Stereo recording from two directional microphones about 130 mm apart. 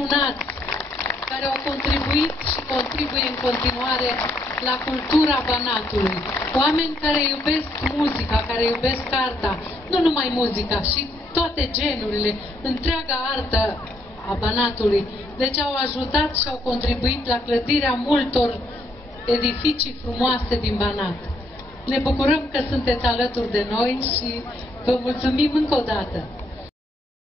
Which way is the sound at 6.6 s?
Centre (ahead or behind).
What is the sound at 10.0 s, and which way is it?
A woman's voice, 5° right (ahead or behind).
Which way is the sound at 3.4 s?
20° left (ahead or behind).